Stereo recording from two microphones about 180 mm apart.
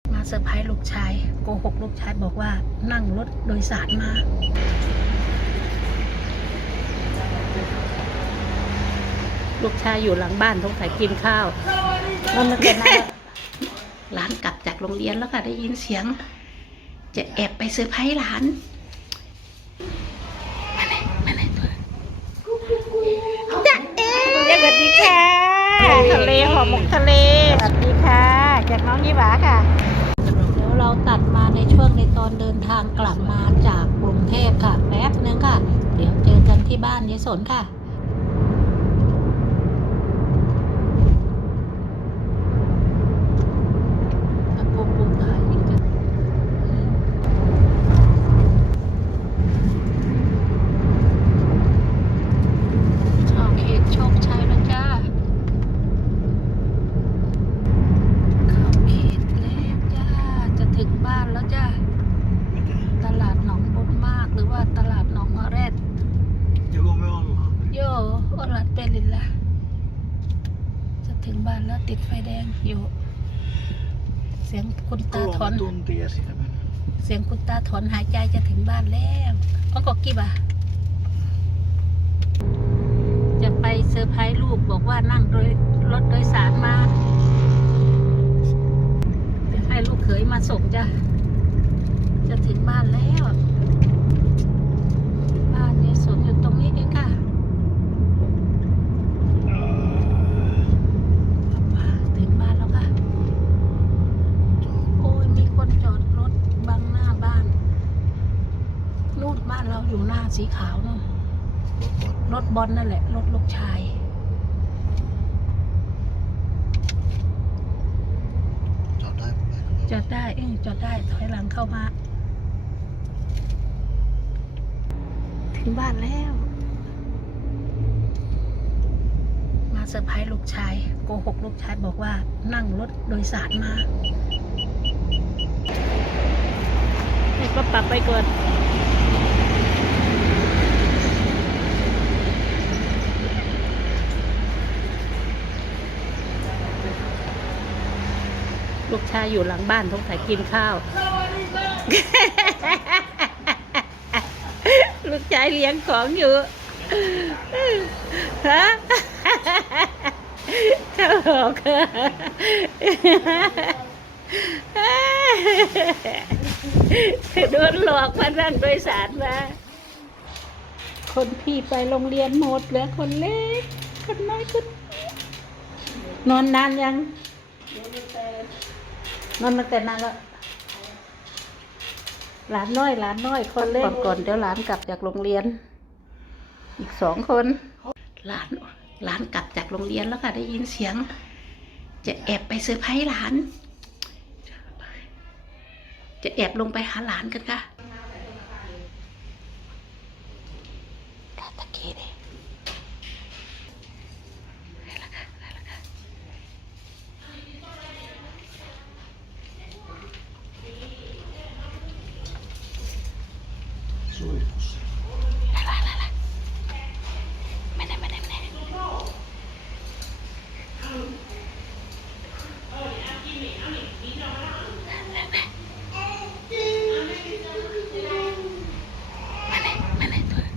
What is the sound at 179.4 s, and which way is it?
Speech, 15° left (ahead or behind).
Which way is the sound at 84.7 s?
5° right (ahead or behind).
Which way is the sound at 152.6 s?
10° right (ahead or behind).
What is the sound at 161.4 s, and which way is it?
Speech, 10° right (ahead or behind).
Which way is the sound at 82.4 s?
Centre (ahead or behind).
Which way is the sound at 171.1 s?
10° left (ahead or behind).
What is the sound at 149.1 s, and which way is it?
Speech, 10° right (ahead or behind).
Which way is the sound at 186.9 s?
5° left (ahead or behind).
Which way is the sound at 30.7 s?
30° right (ahead or behind).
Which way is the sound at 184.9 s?
5° left (ahead or behind).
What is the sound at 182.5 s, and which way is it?
Speech, 5° right (ahead or behind).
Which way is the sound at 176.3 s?
5° left (ahead or behind).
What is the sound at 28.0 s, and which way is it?
Vehicle, 10° left (ahead or behind).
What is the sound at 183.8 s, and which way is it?
Speech, 15° left (ahead or behind).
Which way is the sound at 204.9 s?
Centre (ahead or behind).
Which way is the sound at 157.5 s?
10° right (ahead or behind).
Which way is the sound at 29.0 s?
10° left (ahead or behind).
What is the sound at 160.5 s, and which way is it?
Speech, 10° right (ahead or behind).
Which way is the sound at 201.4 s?
15° right (ahead or behind).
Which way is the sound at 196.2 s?
5° left (ahead or behind).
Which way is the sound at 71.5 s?
5° right (ahead or behind).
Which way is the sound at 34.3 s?
30° right (ahead or behind).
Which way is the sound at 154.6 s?
10° right (ahead or behind).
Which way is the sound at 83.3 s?
Centre (ahead or behind).